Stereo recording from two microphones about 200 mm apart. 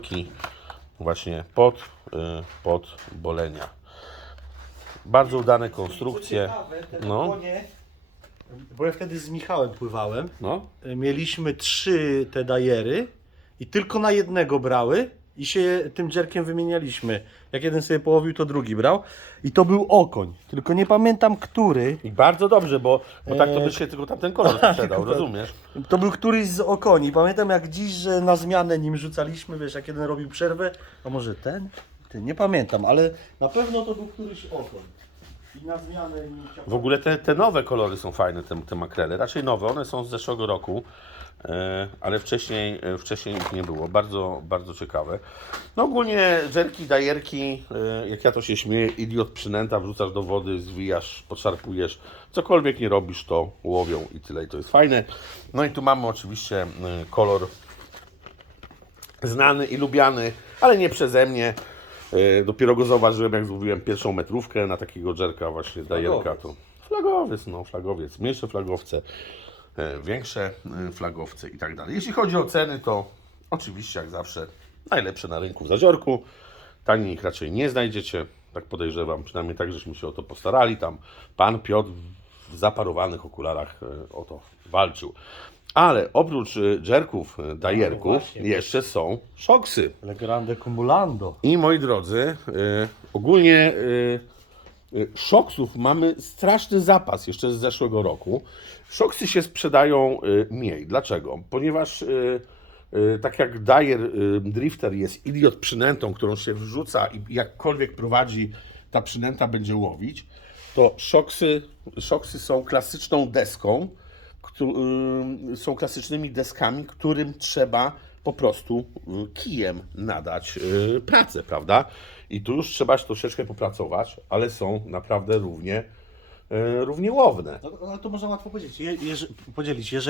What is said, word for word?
właśnie pod, pod bolenia. Bardzo udane konstrukcje. No. Bo ja wtedy z Michałem pływałem. No. Mieliśmy trzy te dajery i tylko na jednego brały i się tym dżerkiem wymienialiśmy. Jak jeden sobie połowił, to drugi brał. I to był okoń. Tylko nie pamiętam który. I bardzo dobrze, bo, bo tak to by się tylko tamten kolor sprzedał, rozumiesz? To był któryś z okoni. Pamiętam jak dziś, że na zmianę nim rzucaliśmy, wiesz, jak jeden robił przerwę. A może ten? Ty, nie pamiętam, ale na pewno to był któryś okoń. I na zmianę nim... W ogóle te, te nowe kolory są fajne, te, te makrele. Raczej nowe, one są z zeszłego roku. Ale wcześniej, wcześniej ich nie było. Bardzo, bardzo ciekawe. No ogólnie dżerki, dajerki, jak ja to się śmieję, idiot przynęta, wrzucasz do wody, zwijasz, podszarpujesz, cokolwiek nie robisz, to łowią i tyle. I to jest fajne. No i tu mamy oczywiście kolor znany i lubiany, ale nie przeze mnie. Dopiero go zauważyłem, jak złowiłem pierwszą metrówkę na takiego dżerka właśnie, dajerka. To flagowiec, no flagowiec, mniejsze flagowce. Większe flagowce i tak dalej. Jeśli chodzi o ceny, to oczywiście jak zawsze najlepsze na rynku w Zaziorku. Taniej ich raczej nie znajdziecie, tak podejrzewam, przynajmniej tak żeśmy się o to postarali. Tam pan Piotr w zaparowanych okularach o to walczył. Ale oprócz dżerków, dajerków, no jeszcze są szoksy. Le grande cumulando. I moi drodzy, ogólnie szoksów mamy straszny zapas jeszcze z zeszłego roku. Szoksy się sprzedają mniej. Dlaczego? Ponieważ tak jak dajer drifter jest idiot przynętą, którą się wrzuca i jakkolwiek prowadzi, ta przynęta będzie łowić, to szoksy, szoksy są klasyczną deską, są klasycznymi deskami, którym trzeba po prostu kijem nadać pracę, prawda? I tu już trzeba troszeczkę popracować, ale są naprawdę równie, równie łowne. No, ale to można łatwo powiedzieć. Je, jeż, podzielić. Jeżeli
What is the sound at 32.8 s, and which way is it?
Speech, 45° right (ahead or behind).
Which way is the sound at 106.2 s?
20° left (ahead or behind).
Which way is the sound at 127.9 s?
30° left (ahead or behind).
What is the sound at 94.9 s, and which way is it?
Speech, 25° left (ahead or behind).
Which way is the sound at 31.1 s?
15° left (ahead or behind).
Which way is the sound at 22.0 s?
5° right (ahead or behind).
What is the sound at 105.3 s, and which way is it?
Speech, 45° right (ahead or behind).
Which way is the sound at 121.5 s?
5° right (ahead or behind).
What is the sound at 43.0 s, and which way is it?
Speech, 40° left (ahead or behind).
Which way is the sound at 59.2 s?
10° left (ahead or behind).